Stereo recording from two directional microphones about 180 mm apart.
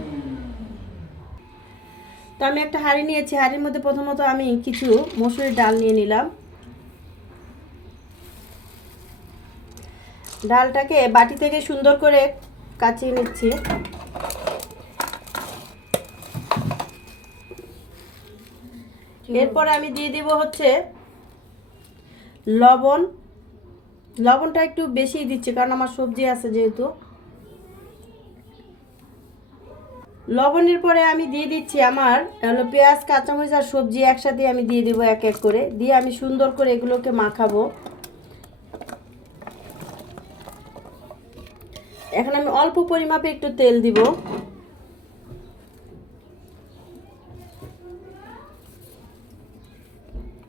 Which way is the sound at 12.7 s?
20° left (ahead or behind).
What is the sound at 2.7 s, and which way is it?
A woman's voice, 25° left (ahead or behind).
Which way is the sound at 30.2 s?
25° left (ahead or behind).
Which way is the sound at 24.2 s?
25° left (ahead or behind).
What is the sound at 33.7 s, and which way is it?
A woman's voice, 25° left (ahead or behind).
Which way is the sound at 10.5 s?
25° left (ahead or behind).